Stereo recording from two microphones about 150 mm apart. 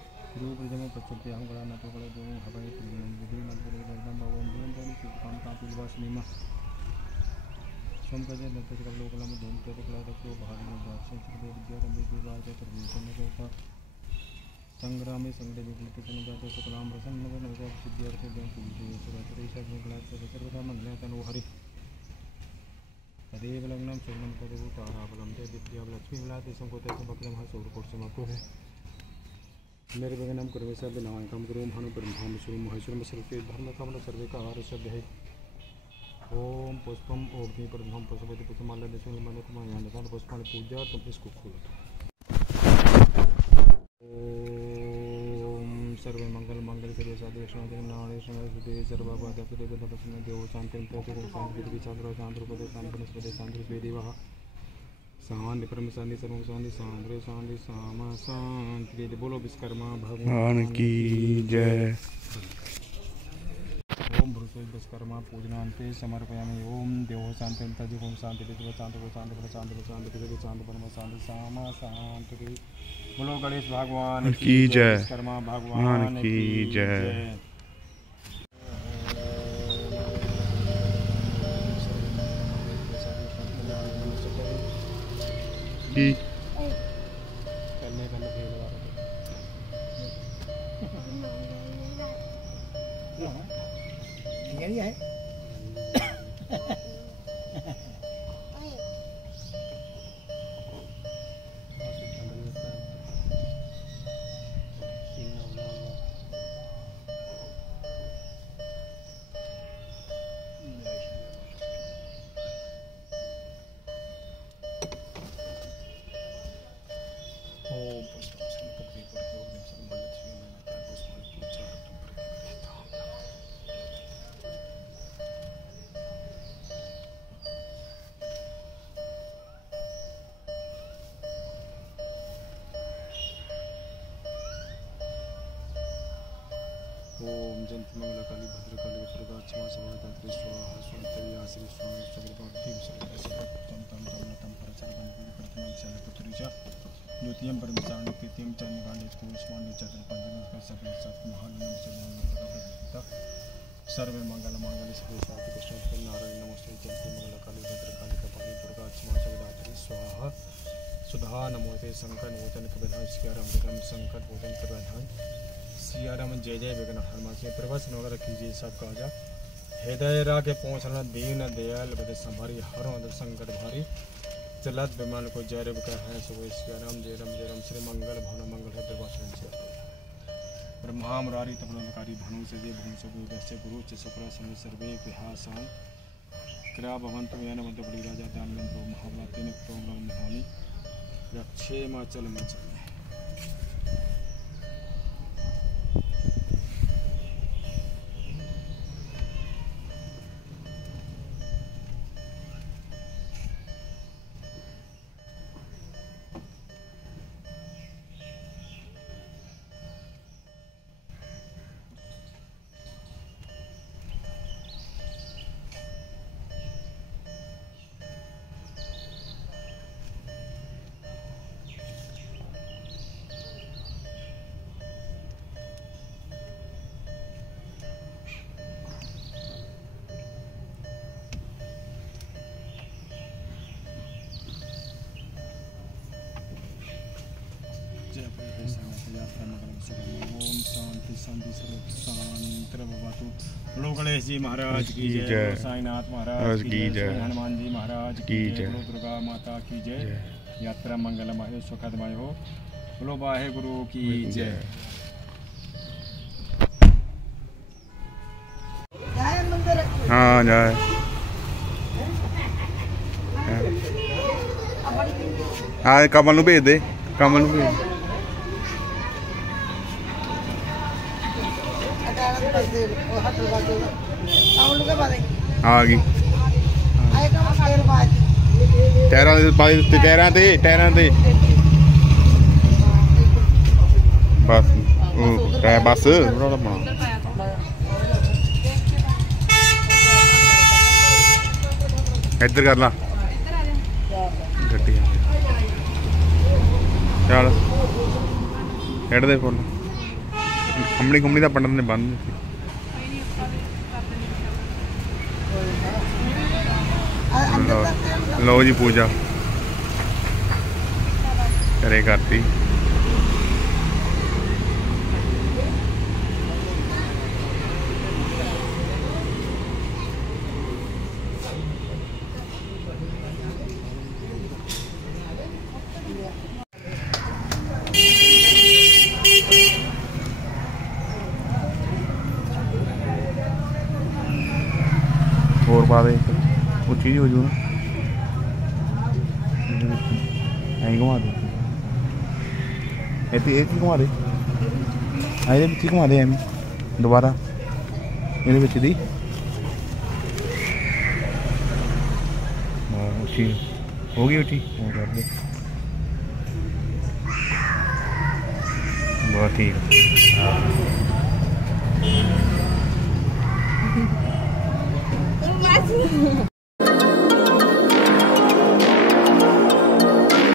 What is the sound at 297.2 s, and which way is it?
Speech, 10° left (ahead or behind).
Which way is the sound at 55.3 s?
5° right (ahead or behind).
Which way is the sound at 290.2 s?
70° left (ahead or behind).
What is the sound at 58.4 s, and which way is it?
Speech, 5° right (ahead or behind).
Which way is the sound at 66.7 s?
Centre (ahead or behind).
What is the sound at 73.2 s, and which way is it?
Speech, 5° right (ahead or behind).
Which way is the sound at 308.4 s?
15° left (ahead or behind).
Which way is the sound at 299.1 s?
10° left (ahead or behind).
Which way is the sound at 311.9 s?
5° left (ahead or behind).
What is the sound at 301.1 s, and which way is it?
Speech, 15° left (ahead or behind).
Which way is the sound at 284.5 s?
20° left (ahead or behind).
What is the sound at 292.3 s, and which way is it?
Speech, 15° left (ahead or behind).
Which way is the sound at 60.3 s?
10° left (ahead or behind).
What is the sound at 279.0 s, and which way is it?
Speech, 25° left (ahead or behind).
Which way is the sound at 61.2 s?
15° left (ahead or behind).